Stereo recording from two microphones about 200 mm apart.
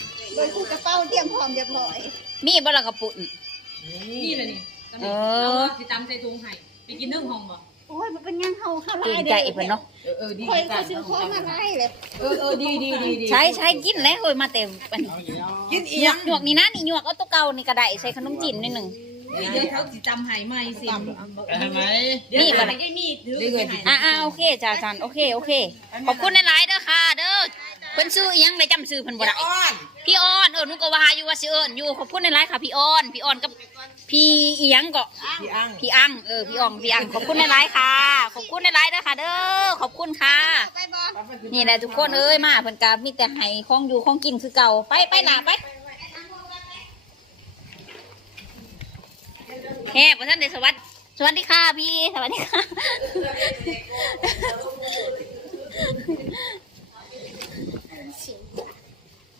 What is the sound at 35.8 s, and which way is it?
A woman's voice, 10° left (ahead or behind).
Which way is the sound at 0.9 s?
35° right (ahead or behind).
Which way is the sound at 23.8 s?
5° right (ahead or behind).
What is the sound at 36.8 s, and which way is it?
A woman's voice, centre (ahead or behind).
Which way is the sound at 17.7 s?
5° left (ahead or behind).